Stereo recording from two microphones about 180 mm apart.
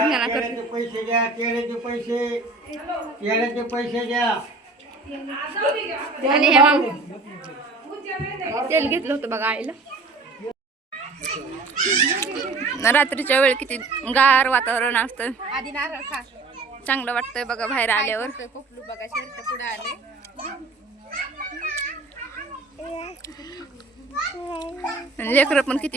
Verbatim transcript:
केळ्याचे पैसे द्या, केळ्याचे पैसे, केळ्याचे पैसे द्या. आणि हे मग तेल घेतलं होतं बघा आईला. रात्रीच्या वेळ किती गार वातावरण असतं, चांगलं वाटतंय बघा बाहेर आल्यावर. बघा शर्ट पुढे आले. लेकरं पण किती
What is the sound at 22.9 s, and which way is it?
Speech, 35° left (ahead or behind).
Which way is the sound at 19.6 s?
90° left.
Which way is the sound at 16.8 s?
10° left (ahead or behind).